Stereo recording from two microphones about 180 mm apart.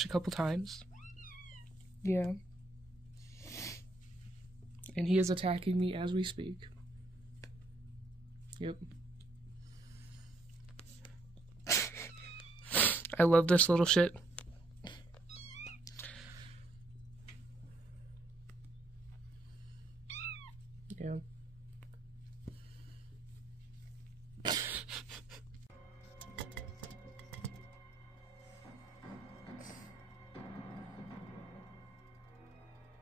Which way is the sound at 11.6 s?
15° left (ahead or behind).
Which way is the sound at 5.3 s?
30° right (ahead or behind).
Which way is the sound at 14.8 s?
25° left (ahead or behind).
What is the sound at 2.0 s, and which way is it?
Speech, 15° left (ahead or behind).